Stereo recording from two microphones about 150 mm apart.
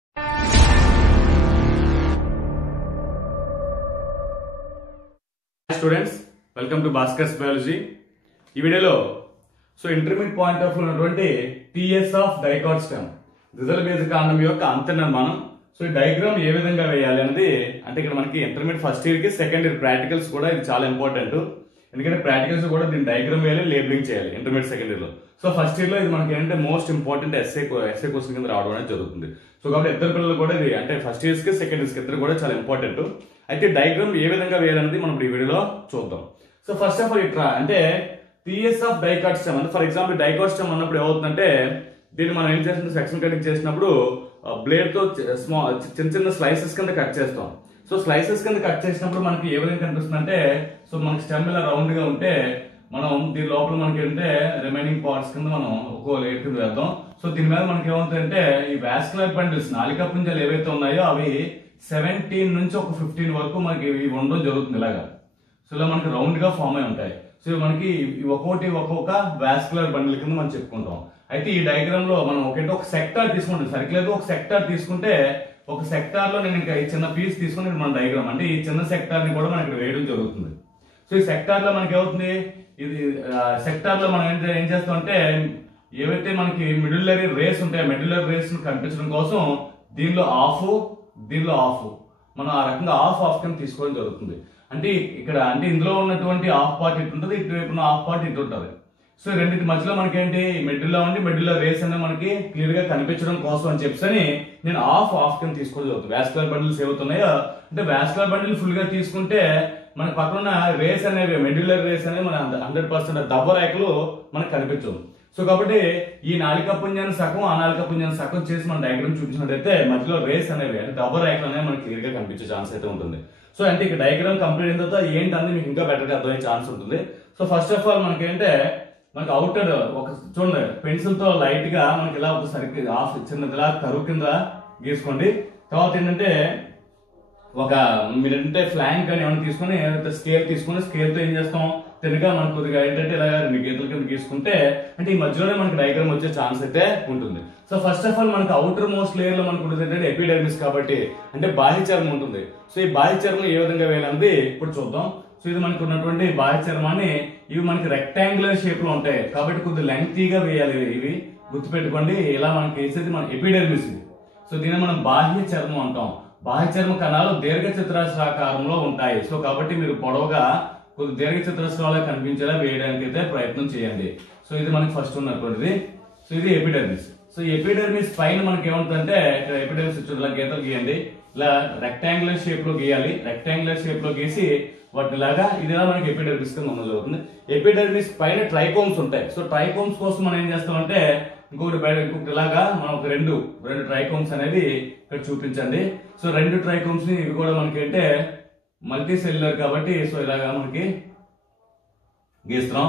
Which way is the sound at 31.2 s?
15° left (ahead or behind).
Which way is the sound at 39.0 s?
20° left (ahead or behind).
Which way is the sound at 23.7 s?
15° left (ahead or behind).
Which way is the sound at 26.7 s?
15° left (ahead or behind).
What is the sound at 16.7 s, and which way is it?
A man's voice, 20° left (ahead or behind).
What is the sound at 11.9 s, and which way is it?
A man's voice, 10° left (ahead or behind).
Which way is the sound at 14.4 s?
15° left (ahead or behind).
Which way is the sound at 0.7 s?
Centre (ahead or behind).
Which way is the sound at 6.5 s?
5° left (ahead or behind).